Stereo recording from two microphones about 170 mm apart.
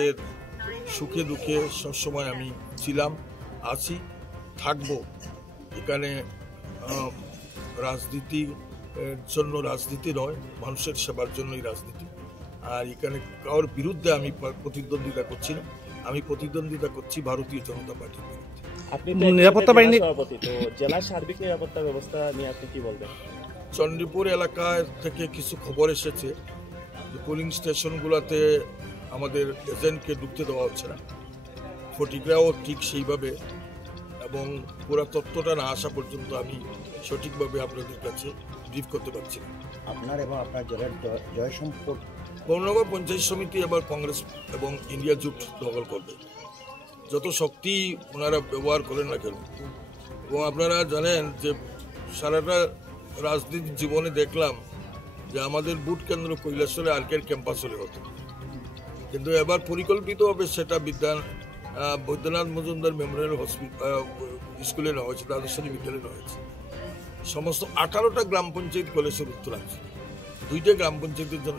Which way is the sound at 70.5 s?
Centre (ahead or behind).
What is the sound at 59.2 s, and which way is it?
Speech, centre (ahead or behind).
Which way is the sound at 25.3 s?
35° right (ahead or behind).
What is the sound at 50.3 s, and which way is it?
Speech, centre (ahead or behind).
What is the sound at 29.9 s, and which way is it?
Speech, centre (ahead or behind).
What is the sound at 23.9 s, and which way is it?
Speech, centre (ahead or behind).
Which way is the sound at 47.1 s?
Centre (ahead or behind).